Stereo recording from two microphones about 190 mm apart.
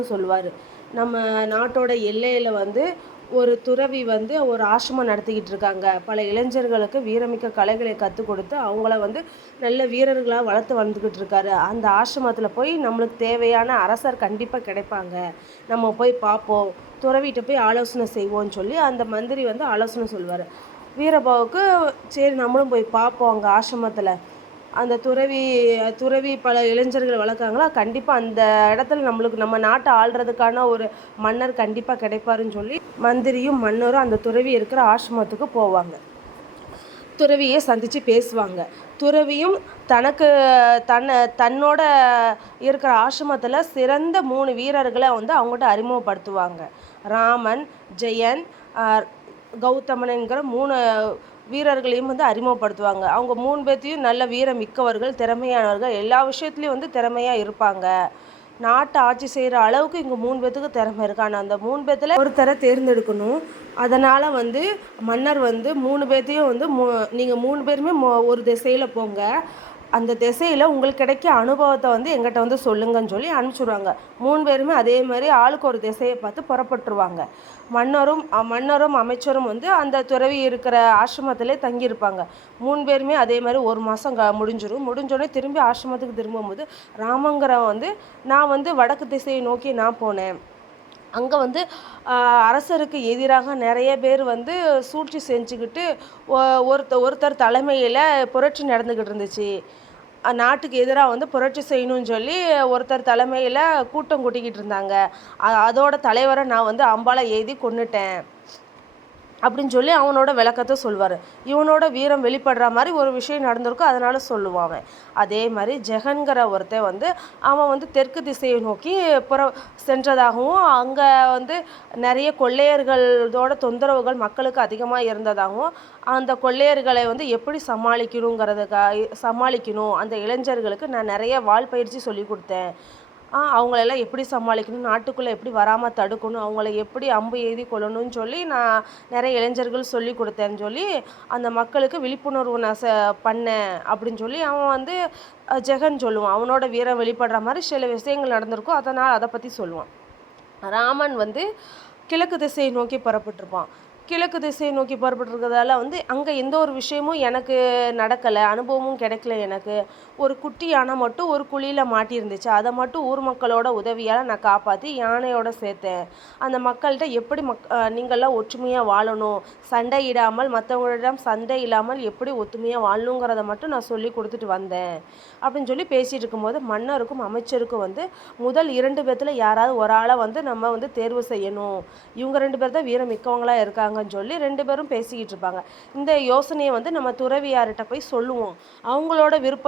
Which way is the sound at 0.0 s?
20° right (ahead or behind).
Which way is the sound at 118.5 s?
5° left (ahead or behind).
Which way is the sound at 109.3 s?
5° left (ahead or behind).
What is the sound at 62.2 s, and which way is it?
A woman's voice, 25° right (ahead or behind).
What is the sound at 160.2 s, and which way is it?
A woman's voice, 5° right (ahead or behind).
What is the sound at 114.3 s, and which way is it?
A woman's voice, centre (ahead or behind).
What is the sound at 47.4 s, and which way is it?
A woman's voice, 5° right (ahead or behind).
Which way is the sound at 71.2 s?
15° right (ahead or behind).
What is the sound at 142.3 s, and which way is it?
A woman's voice, 5° left (ahead or behind).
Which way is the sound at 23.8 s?
15° right (ahead or behind).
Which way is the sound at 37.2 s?
15° right (ahead or behind).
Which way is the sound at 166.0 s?
5° left (ahead or behind).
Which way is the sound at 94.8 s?
Centre (ahead or behind).